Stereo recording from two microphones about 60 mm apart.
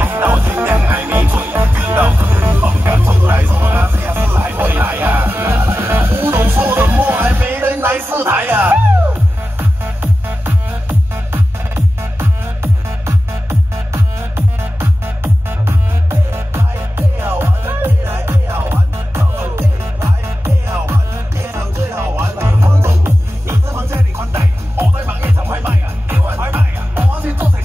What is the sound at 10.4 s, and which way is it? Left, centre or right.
Music, right.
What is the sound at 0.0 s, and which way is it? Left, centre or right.
Music, right.